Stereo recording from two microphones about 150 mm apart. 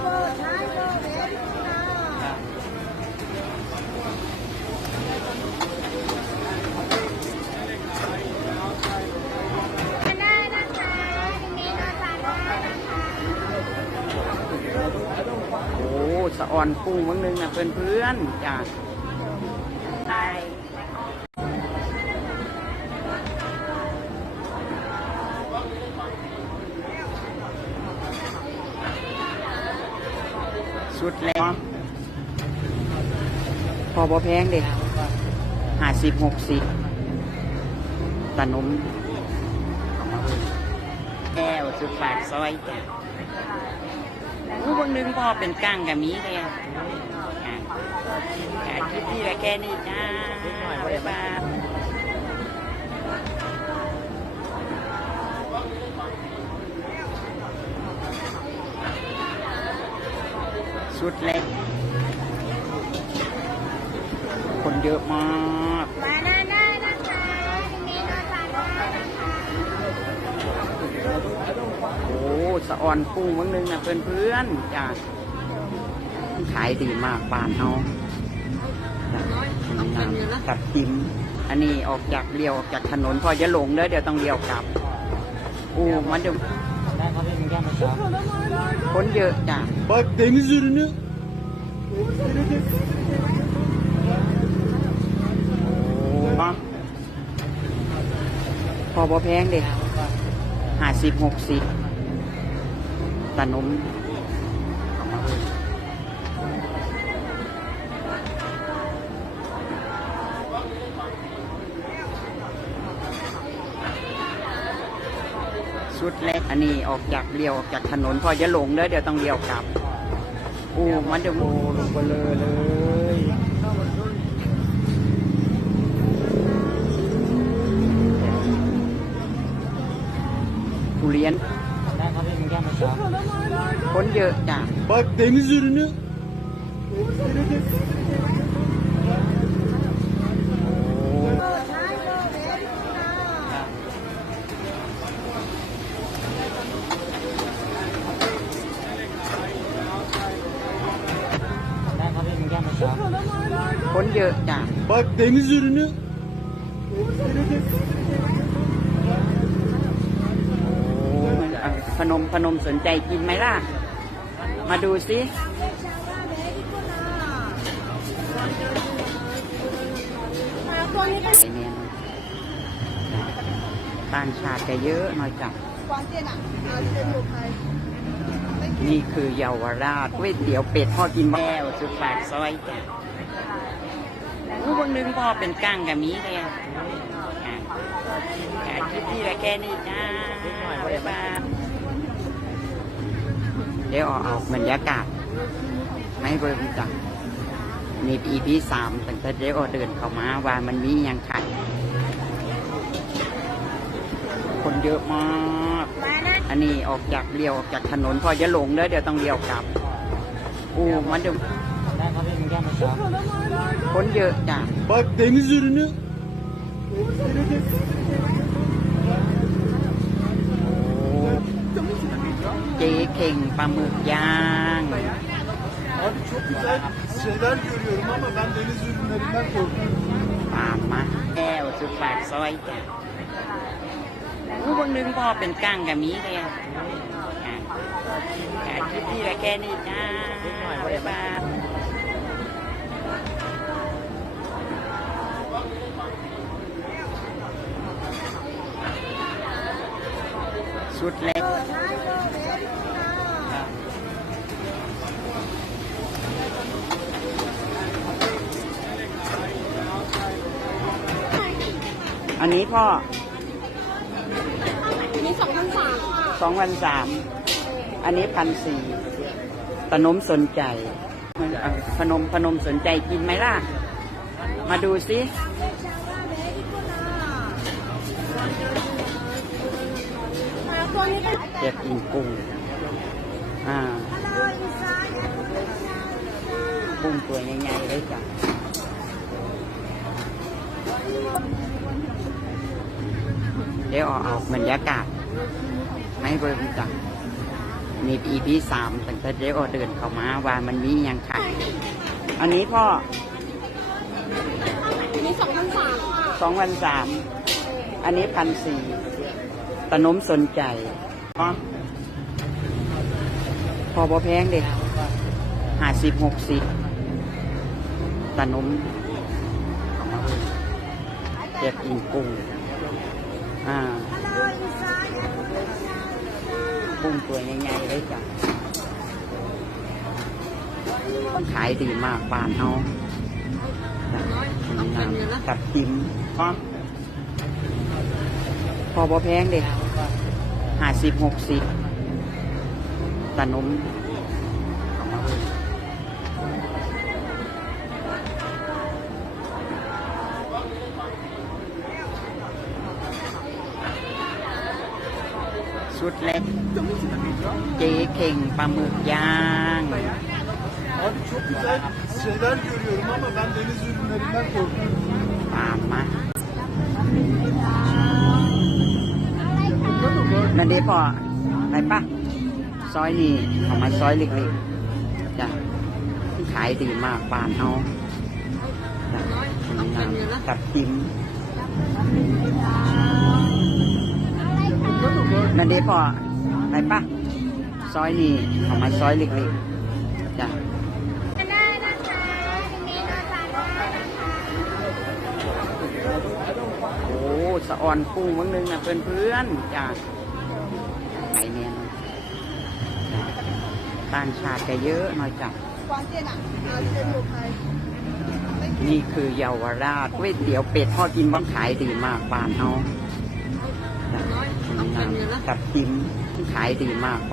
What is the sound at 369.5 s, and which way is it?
Vehicle, centre (ahead or behind).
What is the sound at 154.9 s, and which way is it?
Speech, 35° right (ahead or behind).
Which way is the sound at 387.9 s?
Centre (ahead or behind).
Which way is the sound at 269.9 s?
5° right (ahead or behind).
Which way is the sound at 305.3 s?
40° right (ahead or behind).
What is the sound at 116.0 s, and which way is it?
Speech, centre (ahead or behind).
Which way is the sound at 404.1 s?
Centre (ahead or behind).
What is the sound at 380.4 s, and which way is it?
A woman's voice, 15° right (ahead or behind).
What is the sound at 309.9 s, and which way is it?
A man's voice, 10° right (ahead or behind).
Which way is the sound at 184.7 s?
Centre (ahead or behind).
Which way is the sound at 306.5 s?
10° right (ahead or behind).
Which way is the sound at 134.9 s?
35° right (ahead or behind).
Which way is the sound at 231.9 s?
Centre (ahead or behind).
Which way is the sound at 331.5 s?
Centre (ahead or behind).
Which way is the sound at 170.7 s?
15° right (ahead or behind).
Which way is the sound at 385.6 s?
20° right (ahead or behind).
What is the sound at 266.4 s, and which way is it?
A man's voice, 5° right (ahead or behind).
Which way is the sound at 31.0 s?
Centre (ahead or behind).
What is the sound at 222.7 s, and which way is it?
Speech, 5° left (ahead or behind).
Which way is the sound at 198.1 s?
Centre (ahead or behind).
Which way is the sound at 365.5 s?
Centre (ahead or behind).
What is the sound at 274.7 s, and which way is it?
A man's voice, 10° right (ahead or behind).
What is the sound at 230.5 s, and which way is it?
Vehicle, centre (ahead or behind).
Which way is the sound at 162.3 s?
10° right (ahead or behind).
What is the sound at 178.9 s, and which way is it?
Speech, centre (ahead or behind).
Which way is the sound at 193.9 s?
Centre (ahead or behind).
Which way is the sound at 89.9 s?
35° right (ahead or behind).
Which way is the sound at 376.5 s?
Centre (ahead or behind).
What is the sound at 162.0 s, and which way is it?
Speech, 10° right (ahead or behind).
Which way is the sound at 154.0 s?
5° left (ahead or behind).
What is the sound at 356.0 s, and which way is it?
Speech, centre (ahead or behind).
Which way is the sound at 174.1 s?
Centre (ahead or behind).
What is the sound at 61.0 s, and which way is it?
Speech, centre (ahead or behind).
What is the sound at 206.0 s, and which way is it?
Vehicle, 15° right (ahead or behind).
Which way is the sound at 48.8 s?
Centre (ahead or behind).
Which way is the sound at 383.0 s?
Centre (ahead or behind).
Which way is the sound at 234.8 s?
Centre (ahead or behind).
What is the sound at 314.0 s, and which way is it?
Speech, centre (ahead or behind).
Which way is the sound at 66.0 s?
15° right (ahead or behind).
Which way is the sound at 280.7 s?
15° right (ahead or behind).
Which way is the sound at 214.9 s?
35° right (ahead or behind).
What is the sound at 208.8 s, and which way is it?
Speech, centre (ahead or behind).